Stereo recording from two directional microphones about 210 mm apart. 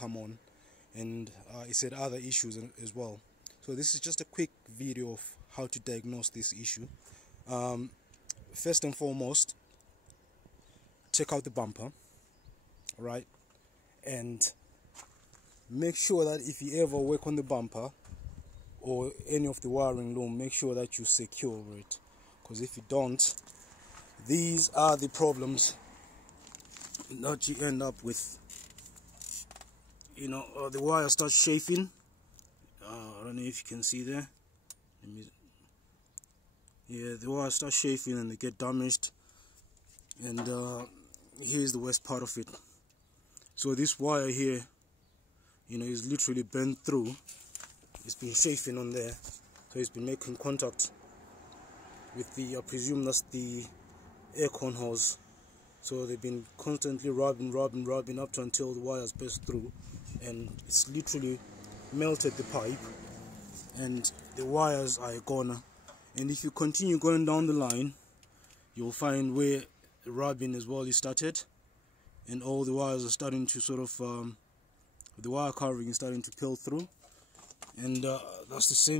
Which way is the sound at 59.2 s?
10° left (ahead or behind).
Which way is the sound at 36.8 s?
10° left (ahead or behind).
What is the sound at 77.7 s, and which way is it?
Speech, 25° left (ahead or behind).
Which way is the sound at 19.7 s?
10° left (ahead or behind).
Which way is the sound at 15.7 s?
15° left (ahead or behind).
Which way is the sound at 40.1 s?
20° left (ahead or behind).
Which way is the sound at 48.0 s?
15° left (ahead or behind).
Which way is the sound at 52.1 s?
10° left (ahead or behind).